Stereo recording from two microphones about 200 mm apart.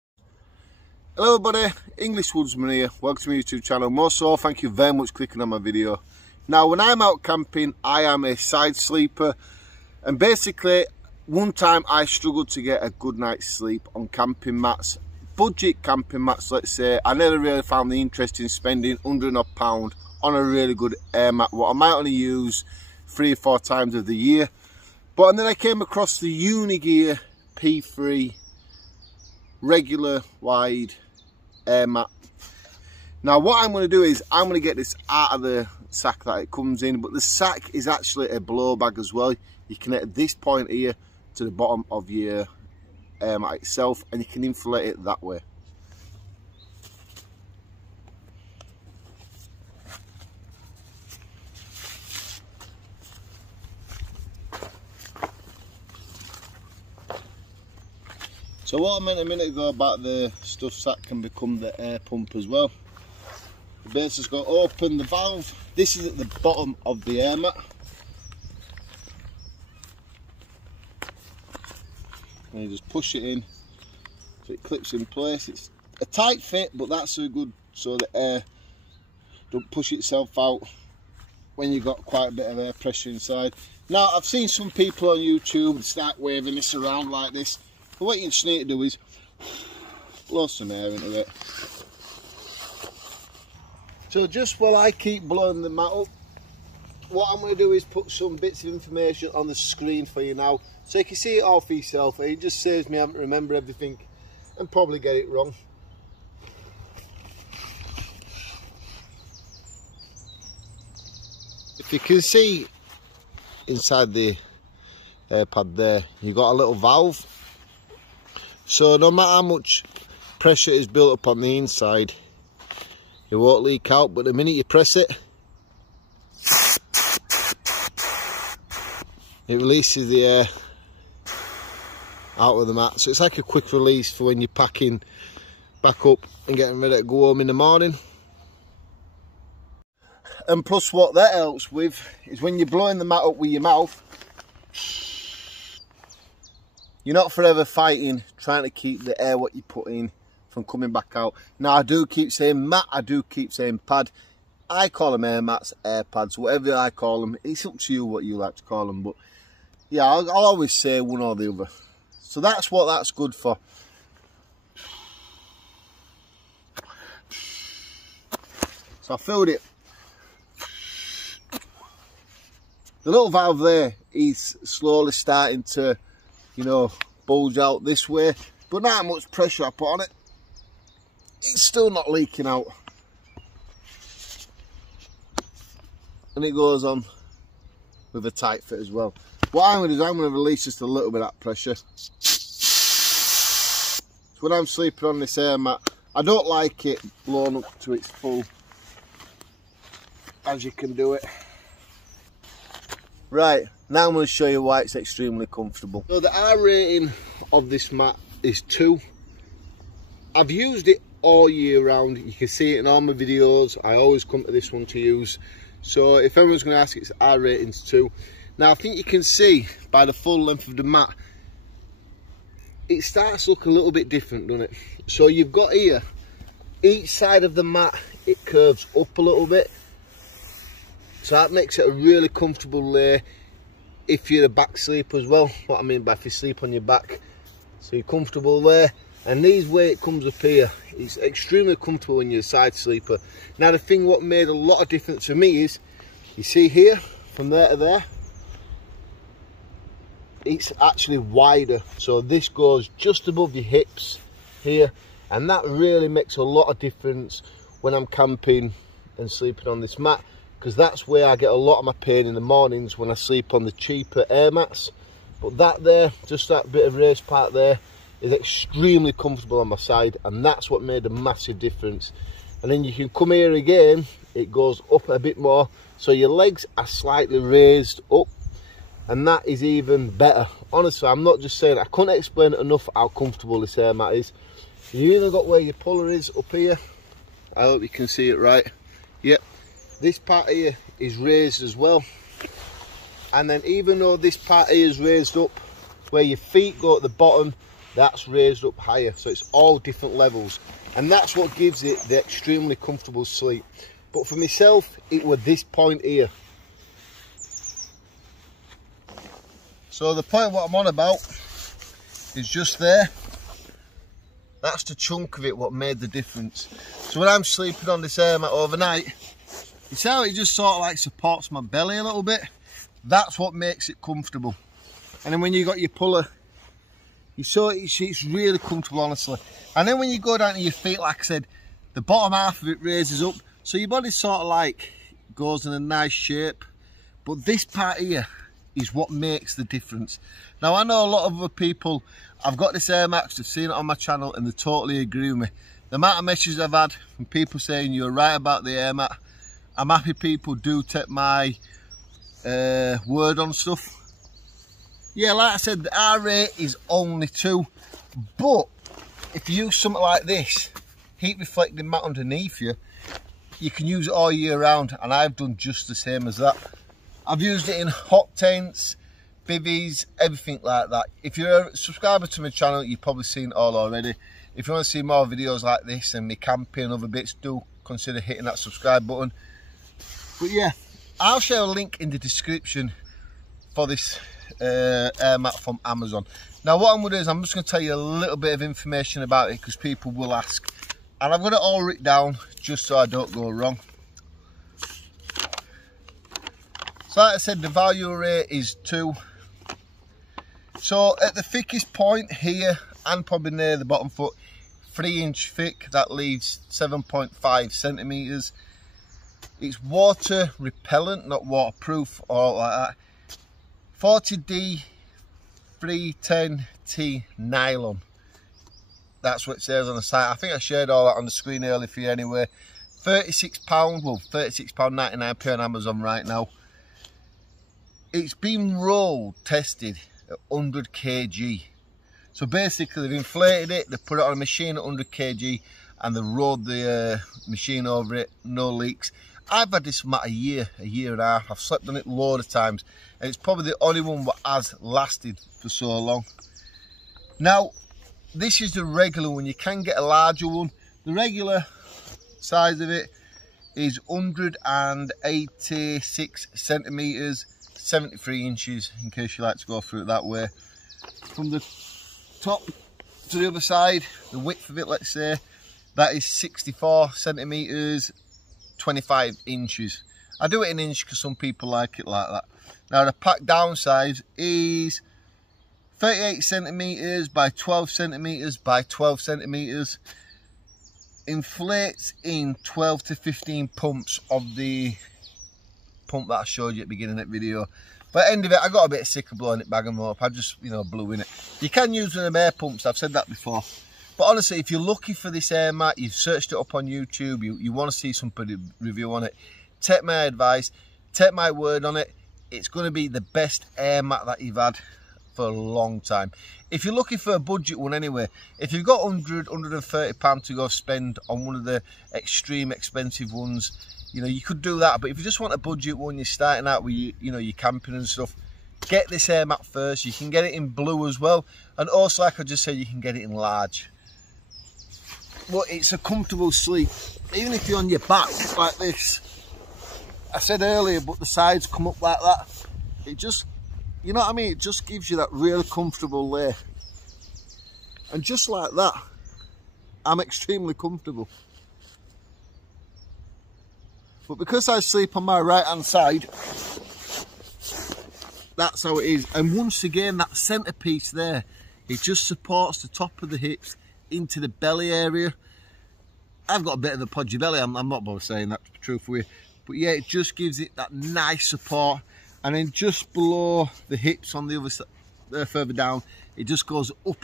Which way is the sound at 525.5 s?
5° right (ahead or behind).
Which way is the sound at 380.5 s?
10° right (ahead or behind).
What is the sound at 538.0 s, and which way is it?
Speech, 15° right (ahead or behind).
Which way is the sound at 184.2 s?
Centre (ahead or behind).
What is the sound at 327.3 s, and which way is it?
Speech, 15° right (ahead or behind).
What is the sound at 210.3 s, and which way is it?
Speech, 60° left (ahead or behind).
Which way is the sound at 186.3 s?
20° right (ahead or behind).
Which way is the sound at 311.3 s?
5° right (ahead or behind).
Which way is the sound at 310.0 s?
Centre (ahead or behind).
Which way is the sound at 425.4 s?
Centre (ahead or behind).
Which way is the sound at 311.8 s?
15° left (ahead or behind).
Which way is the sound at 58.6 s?
30° right (ahead or behind).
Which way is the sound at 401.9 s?
Centre (ahead or behind).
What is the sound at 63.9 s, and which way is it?
Speech, 25° right (ahead or behind).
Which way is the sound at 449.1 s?
5° right (ahead or behind).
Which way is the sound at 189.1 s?
Centre (ahead or behind).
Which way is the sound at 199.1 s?
5° right (ahead or behind).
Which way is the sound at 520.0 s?
5° right (ahead or behind).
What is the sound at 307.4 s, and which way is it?
Bird vocalization, 45° left (ahead or behind).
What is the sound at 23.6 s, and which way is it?
Speech, 15° right (ahead or behind).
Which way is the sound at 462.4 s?
10° right (ahead or behind).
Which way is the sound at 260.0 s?
25° left (ahead or behind).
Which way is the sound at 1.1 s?
10° right (ahead or behind).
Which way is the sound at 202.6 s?
Centre (ahead or behind).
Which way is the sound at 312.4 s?
Centre (ahead or behind).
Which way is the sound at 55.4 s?
15° right (ahead or behind).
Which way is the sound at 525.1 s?
10° right (ahead or behind).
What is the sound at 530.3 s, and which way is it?
Speech, 10° right (ahead or behind).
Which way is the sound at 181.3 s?
20° right (ahead or behind).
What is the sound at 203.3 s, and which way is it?
Speech, 15° right (ahead or behind).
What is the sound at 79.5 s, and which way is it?
Speech, 30° right (ahead or behind).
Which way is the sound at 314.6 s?
5° left (ahead or behind).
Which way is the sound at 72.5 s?
30° right (ahead or behind).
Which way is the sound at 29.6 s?
15° right (ahead or behind).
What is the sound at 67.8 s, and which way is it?
Horse, 10° right (ahead or behind).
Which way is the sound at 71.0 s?
10° right (ahead or behind).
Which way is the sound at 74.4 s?
30° right (ahead or behind).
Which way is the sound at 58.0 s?
10° right (ahead or behind).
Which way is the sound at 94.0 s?
50° right (ahead or behind).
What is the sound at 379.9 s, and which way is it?
Spray, centre (ahead or behind).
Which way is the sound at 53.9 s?
10° right (ahead or behind).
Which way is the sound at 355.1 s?
10° right (ahead or behind).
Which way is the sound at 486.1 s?
5° right (ahead or behind).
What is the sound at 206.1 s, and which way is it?
Speech, 45° left (ahead or behind).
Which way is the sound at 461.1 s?
15° right (ahead or behind).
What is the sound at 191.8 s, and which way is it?
Hiss, centre (ahead or behind).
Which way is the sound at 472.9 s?
5° right (ahead or behind).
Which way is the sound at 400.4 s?
5° right (ahead or behind).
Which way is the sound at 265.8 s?
30° left (ahead or behind).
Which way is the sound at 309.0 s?
15° right (ahead or behind).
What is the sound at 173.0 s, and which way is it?
Speech, 10° right (ahead or behind).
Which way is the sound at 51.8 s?
10° right (ahead or behind).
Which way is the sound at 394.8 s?
10° right (ahead or behind).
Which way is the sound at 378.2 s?
5° right (ahead or behind).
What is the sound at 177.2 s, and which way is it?
Speech, 20° right (ahead or behind).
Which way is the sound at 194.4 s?
15° right (ahead or behind).